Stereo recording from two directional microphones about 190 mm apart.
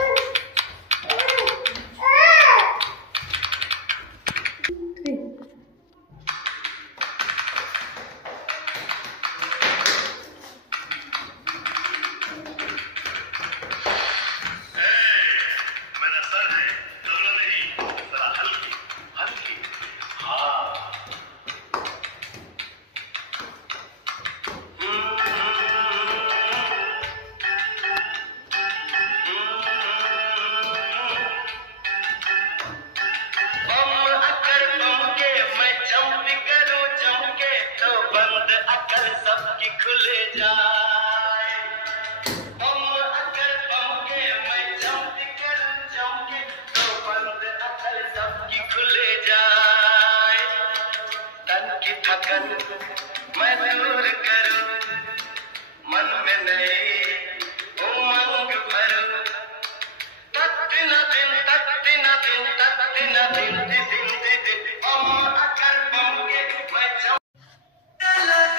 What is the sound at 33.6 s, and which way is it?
Music, 50° right (ahead or behind).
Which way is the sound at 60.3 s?
55° right (ahead or behind).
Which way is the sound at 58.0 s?
55° right (ahead or behind).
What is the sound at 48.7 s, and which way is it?
Music, 45° right (ahead or behind).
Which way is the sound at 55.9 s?
55° right (ahead or behind).